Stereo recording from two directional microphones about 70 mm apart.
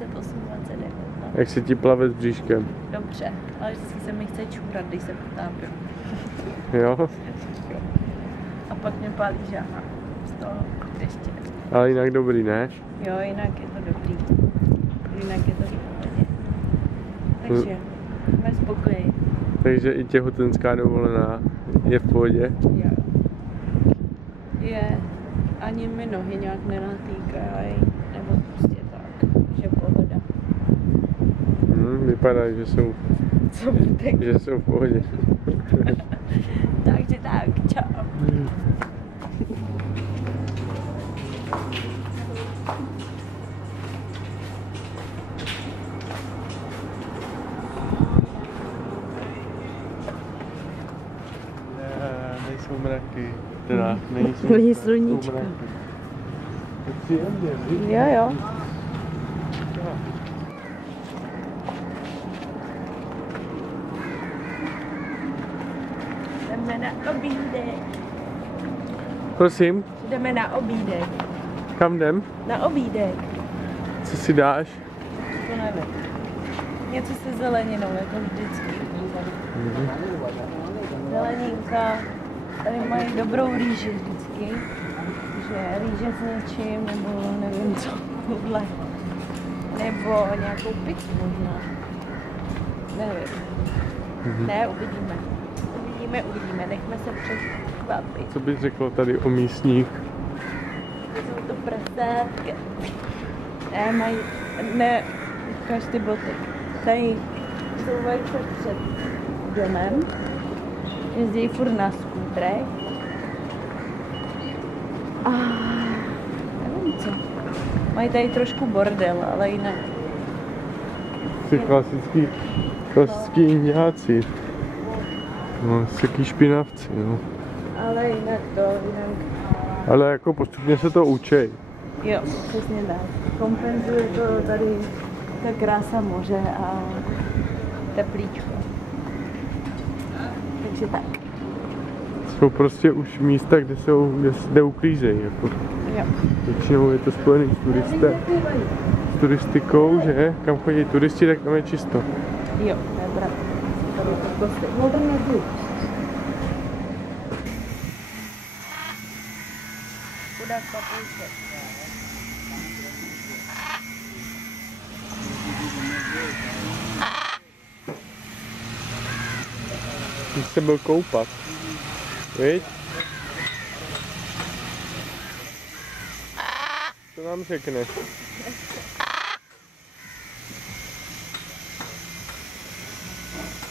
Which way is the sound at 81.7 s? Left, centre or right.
Centre.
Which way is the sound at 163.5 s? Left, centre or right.
Centre.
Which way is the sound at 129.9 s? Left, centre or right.
Left.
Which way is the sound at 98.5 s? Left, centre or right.
Centre.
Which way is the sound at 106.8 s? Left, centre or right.
Right.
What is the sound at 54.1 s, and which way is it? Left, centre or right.
Speech, centre.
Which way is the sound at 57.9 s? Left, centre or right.
Centre.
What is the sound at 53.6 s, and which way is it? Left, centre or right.
Speech, centre.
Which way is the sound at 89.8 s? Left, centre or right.
Centre.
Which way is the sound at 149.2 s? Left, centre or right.
Left.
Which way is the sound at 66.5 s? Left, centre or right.
Centre.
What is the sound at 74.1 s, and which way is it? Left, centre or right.
Speech, centre.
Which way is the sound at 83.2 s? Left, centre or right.
Centre.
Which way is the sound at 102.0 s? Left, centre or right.
Centre.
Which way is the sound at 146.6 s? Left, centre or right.
Left.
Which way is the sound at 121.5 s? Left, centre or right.
Centre.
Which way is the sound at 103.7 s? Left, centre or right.
Centre.